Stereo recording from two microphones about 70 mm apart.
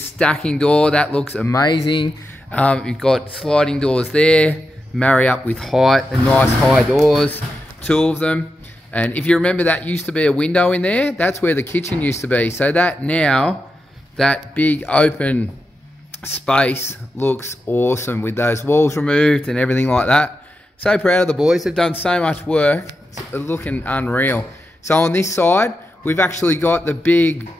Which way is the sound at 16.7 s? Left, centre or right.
Left.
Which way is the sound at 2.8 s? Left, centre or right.
Centre.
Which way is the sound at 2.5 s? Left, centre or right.
Centre.